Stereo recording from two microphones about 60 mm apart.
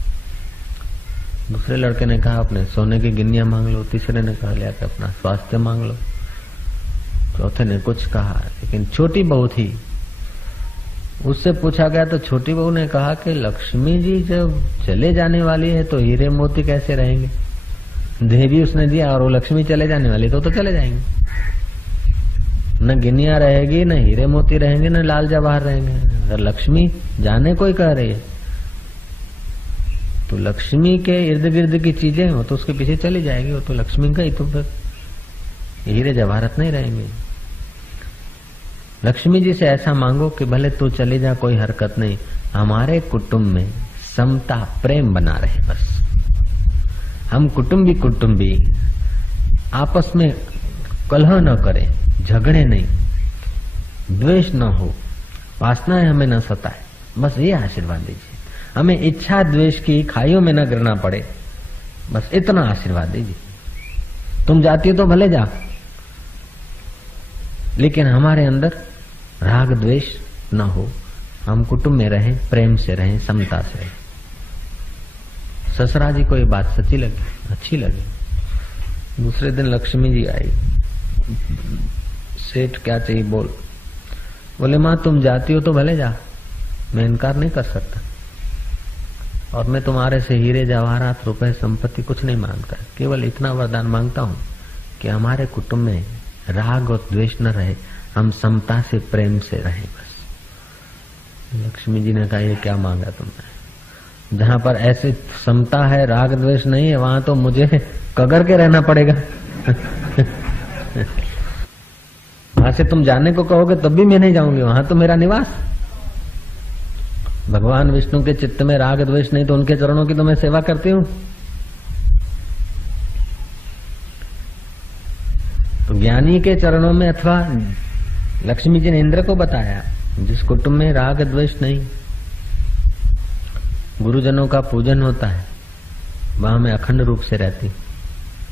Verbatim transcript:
दूसरे लड़के ने कहा अपने सोने की गिन्नियां मांग लो। तीसरे ने कहा लिया कि अपना स्वास्थ्य मांग लो। चौथे ने कुछ कहा, लेकिन छोटी बहू थी, उससे पूछा गया तो छोटी बहू ने कहा कि लक्ष्मी जी जब चले जाने वाली है तो हीरे मोती कैसे रहेंगे। देह भी उसने दिया और वो लक्ष्मी चले जाने वाली तो तो चले जाएंगे, न गिनिया रहेगी, न हीरे मोती रहेंगे, न लाल जवाहर रहेंगे। अगर लक्ष्मी जाने कोई कह रही है तो लक्ष्मी के इर्द गिर्द की चीजें हो तो उसके पीछे चली जाएगी, वो तो लक्ष्मी का ही, तो फिर हीरे जवाहरत नहीं रहेंगे। लक्ष्मी जी से ऐसा मांगो कि भले तू चले जा, कोई हरकत नहीं, हमारे कुटुंब में समता प्रेम बना रहे, बस हम कुटुंबी कुटुंबी आपस में कलह न करें, झगड़े नहीं, द्वेष न हो, वासनाएं हमें न सताए, बस ये आशीर्वाद दीजिए। हमें इच्छा द्वेष की खाइयों में न गिरना पड़े, बस इतना आशीर्वाद दीजिए। तुम जाती हो तो भले जा, लेकिन हमारे अंदर राग द्वेष न हो, हम कुटुंब में रहें, प्रेम से रहें, समता से रहें। ससुरा जी को ये बात सच्ची लगी, अच्छी लगी। दूसरे दिन लक्ष्मी जी आई, सेठ क्या चाहिए बोल। बोले माँ तुम जाती हो तो भले जा, मैं इनकार नहीं कर सकता, और मैं तुम्हारे से हीरे जवाहरात रुपए संपत्ति कुछ नहीं मांगता, केवल इतना वरदान मांगता हूँ कि हमारे कुटुंब में राग और द्वेष न रहे, हम समता से प्रेम से रहें, बस। लक्ष्मी जी ने कहा ये क्या मांगा तुमने, जहां पर ऐसे समता है, राग द्वेष नहीं है, वहां तो मुझे कगर के रहना पड़ेगा। वहां से तुम जाने को कहोगे तब भी मैं नहीं जाऊंगी, वहां तो मेरा निवास। भगवान विष्णु के चित्त में राग द्वेष नहीं तो उनके चरणों की तो मैं सेवा करती हूँ। तो ज्ञानी के चरणों में, अथवा लक्ष्मी जी ने इंद्र को बताया, जिस कुटुंब में राग द्वेष नहीं, गुरुजनों का पूजन होता है, वहां मैं अखंड रूप से रहती हूँ।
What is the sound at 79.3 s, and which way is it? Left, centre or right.
A man's voice, left.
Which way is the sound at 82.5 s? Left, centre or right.
Left.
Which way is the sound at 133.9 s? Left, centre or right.
Left.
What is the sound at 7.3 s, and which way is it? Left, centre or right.
Speech, left.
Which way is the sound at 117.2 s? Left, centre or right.
Left.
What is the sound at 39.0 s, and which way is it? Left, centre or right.
A man's voice, left.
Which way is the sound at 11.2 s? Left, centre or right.
Left.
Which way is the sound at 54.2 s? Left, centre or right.
Left.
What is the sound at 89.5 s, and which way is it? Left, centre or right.
A man's voice, left.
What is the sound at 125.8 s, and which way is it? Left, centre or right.
A man's voice, left.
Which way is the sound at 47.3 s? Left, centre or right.
Left.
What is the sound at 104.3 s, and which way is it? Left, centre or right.
A man's voice, left.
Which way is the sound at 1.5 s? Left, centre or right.
Left.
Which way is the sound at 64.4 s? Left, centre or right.
Left.